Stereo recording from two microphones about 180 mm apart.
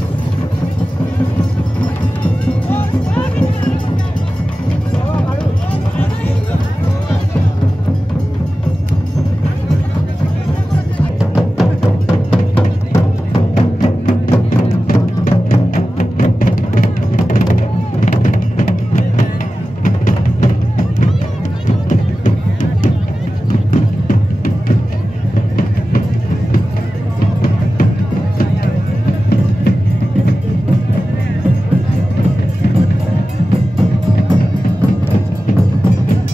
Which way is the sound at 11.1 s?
5° right (ahead or behind).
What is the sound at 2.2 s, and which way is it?
Cowbell, 10° left (ahead or behind).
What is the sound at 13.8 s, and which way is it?
Music, 45° left (ahead or behind).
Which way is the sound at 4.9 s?
5° left (ahead or behind).